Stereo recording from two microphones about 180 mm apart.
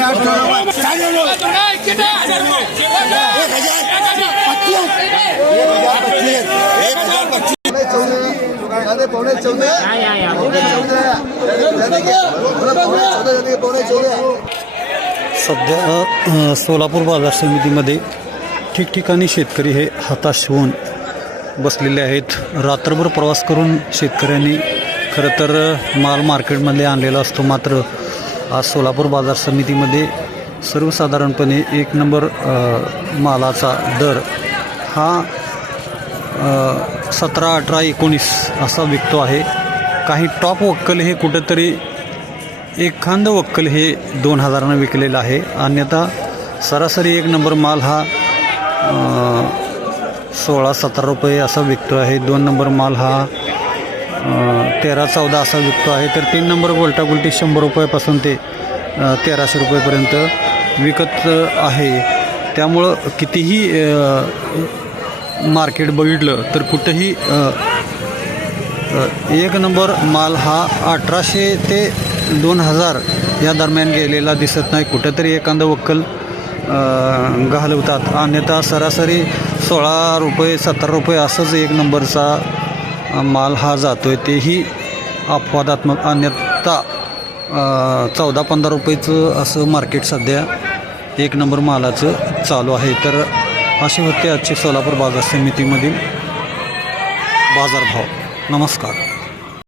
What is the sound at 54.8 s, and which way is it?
Speech, 15° right (ahead or behind).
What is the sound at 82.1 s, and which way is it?
Speech, 10° left (ahead or behind).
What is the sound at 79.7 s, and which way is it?
A man's voice, 15° right (ahead or behind).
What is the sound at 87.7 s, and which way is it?
Speech, centre (ahead or behind).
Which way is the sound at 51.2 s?
15° right (ahead or behind).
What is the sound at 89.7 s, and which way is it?
Speech, 25° left (ahead or behind).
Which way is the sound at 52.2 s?
15° left (ahead or behind).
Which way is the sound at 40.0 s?
10° right (ahead or behind).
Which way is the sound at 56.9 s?
20° right (ahead or behind).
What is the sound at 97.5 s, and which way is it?
Speech, 10° right (ahead or behind).